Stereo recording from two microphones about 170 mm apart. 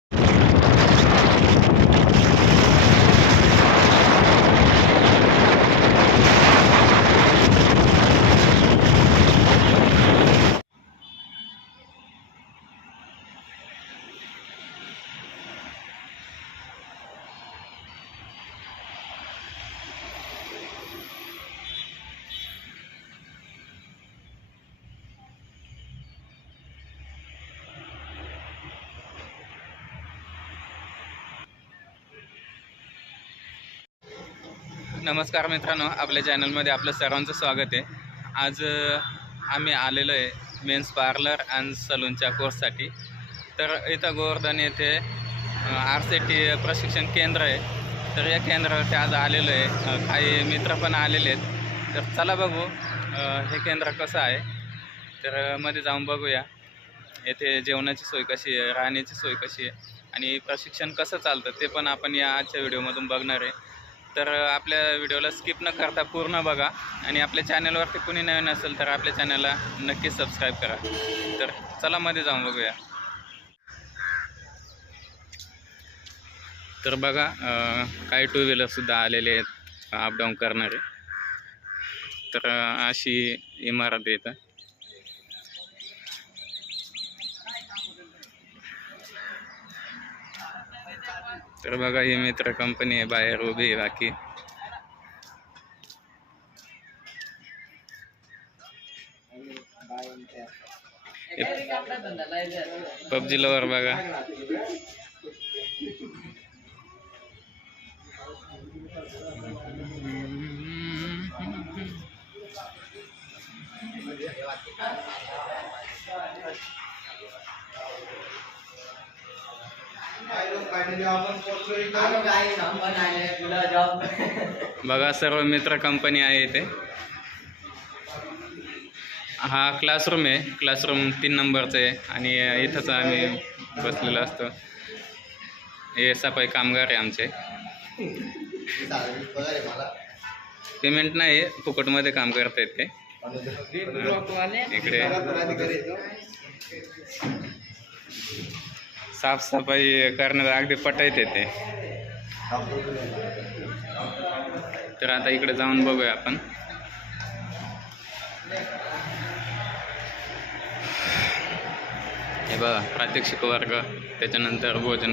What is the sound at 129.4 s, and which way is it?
Speech, 5° right (ahead or behind).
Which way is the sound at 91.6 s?
10° right (ahead or behind).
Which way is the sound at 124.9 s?
10° right (ahead or behind).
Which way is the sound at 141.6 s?
10° right (ahead or behind).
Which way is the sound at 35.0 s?
5° right (ahead or behind).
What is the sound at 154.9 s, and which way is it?
A man's voice, 10° right (ahead or behind).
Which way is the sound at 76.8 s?
10° right (ahead or behind).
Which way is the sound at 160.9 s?
15° right (ahead or behind).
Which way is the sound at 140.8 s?
10° right (ahead or behind).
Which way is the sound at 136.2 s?
5° right (ahead or behind).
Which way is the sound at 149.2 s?
15° right (ahead or behind).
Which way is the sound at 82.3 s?
10° right (ahead or behind).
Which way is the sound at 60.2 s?
5° right (ahead or behind).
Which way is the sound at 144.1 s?
75° right (ahead or behind).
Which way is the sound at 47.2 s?
5° right (ahead or behind).